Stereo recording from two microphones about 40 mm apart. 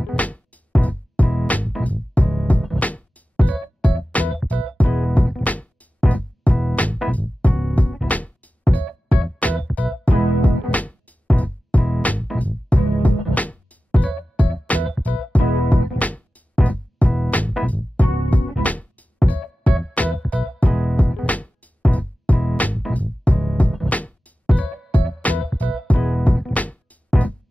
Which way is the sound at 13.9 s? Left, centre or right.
Left.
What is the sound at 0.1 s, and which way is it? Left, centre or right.
Music, left.